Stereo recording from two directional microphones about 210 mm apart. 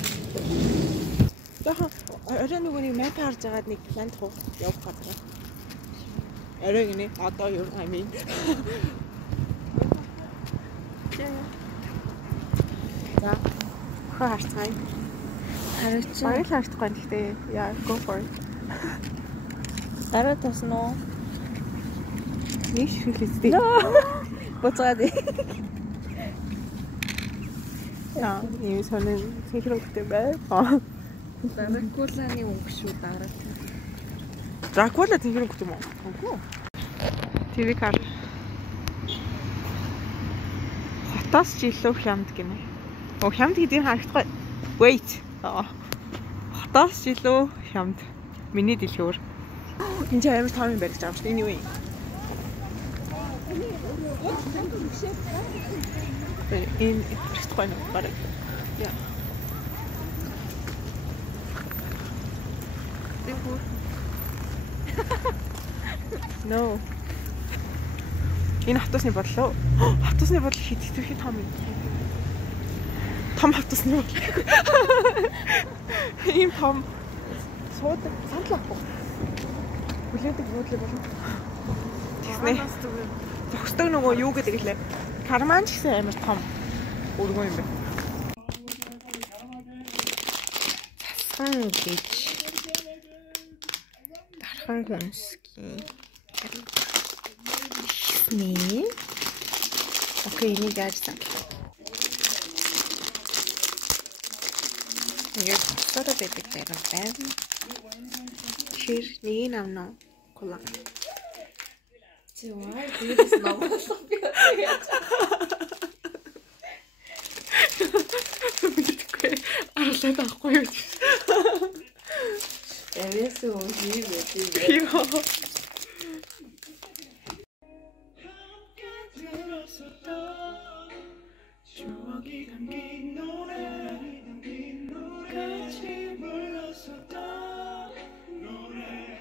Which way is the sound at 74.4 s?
5° left (ahead or behind).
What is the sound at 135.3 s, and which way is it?
Music, centre (ahead or behind).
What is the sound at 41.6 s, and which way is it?
Speech, 15° left (ahead or behind).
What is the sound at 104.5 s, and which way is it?
Crumpling, 10° right (ahead or behind).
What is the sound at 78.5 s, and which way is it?
Speech, 20° left (ahead or behind).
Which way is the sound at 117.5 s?
10° left (ahead or behind).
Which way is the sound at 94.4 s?
5° left (ahead or behind).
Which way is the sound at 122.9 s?
15° right (ahead or behind).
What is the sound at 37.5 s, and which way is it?
Speech, 5° left (ahead or behind).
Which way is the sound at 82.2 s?
5° left (ahead or behind).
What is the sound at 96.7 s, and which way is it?
Crumpling, 20° right (ahead or behind).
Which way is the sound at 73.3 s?
Centre (ahead or behind).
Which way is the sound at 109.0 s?
5° left (ahead or behind).